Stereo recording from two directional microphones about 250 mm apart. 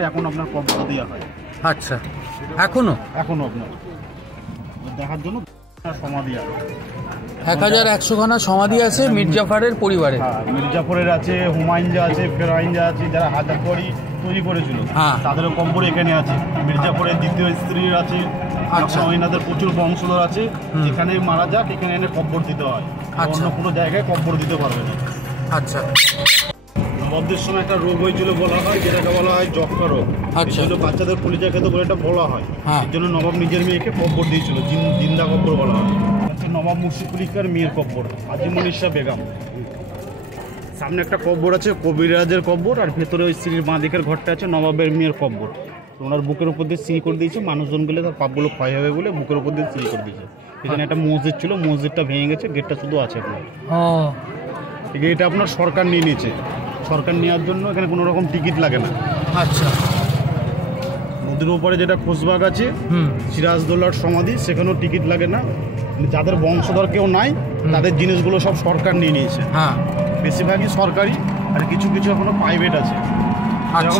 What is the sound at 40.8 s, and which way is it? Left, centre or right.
Speech, right.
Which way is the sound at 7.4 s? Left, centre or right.
Centre.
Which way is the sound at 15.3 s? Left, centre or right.
Right.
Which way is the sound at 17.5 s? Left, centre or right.
Right.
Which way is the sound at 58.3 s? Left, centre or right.
Right.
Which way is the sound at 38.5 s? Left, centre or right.
Right.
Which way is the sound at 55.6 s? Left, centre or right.
Right.